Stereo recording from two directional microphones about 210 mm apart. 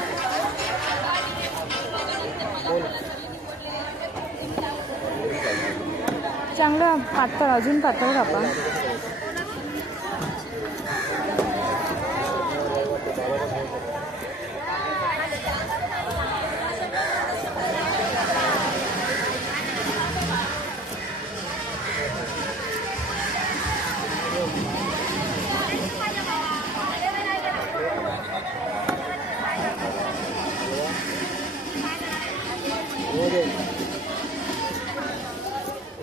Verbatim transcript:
चांगलं पातळ, अजून पातळ कापा.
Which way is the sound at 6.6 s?
20° left (ahead or behind).